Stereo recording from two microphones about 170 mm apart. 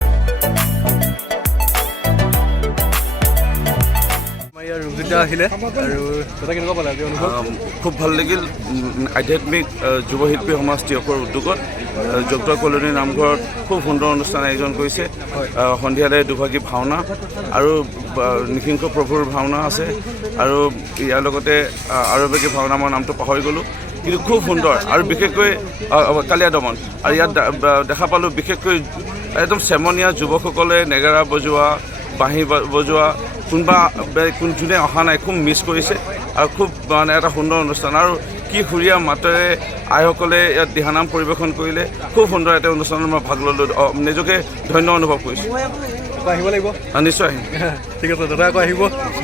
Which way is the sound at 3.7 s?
Centre (ahead or behind).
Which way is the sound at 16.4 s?
10° right (ahead or behind).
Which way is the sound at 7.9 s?
20° right (ahead or behind).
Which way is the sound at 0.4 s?
Centre (ahead or behind).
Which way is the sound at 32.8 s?
10° right (ahead or behind).